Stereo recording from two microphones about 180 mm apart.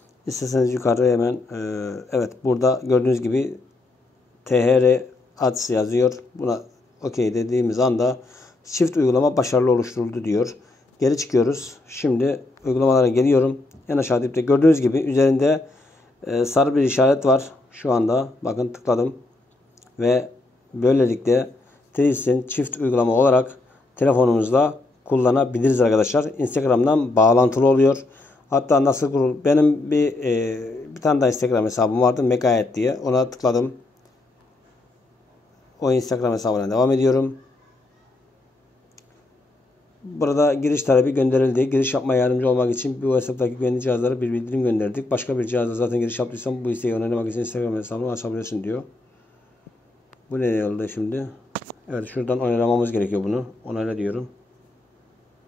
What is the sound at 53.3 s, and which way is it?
Speech, centre (ahead or behind).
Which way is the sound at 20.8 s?
15° left (ahead or behind).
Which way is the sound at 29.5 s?
10° left (ahead or behind).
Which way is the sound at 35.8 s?
20° left (ahead or behind).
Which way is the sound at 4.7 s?
15° left (ahead or behind).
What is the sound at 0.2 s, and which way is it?
Speech, 15° left (ahead or behind).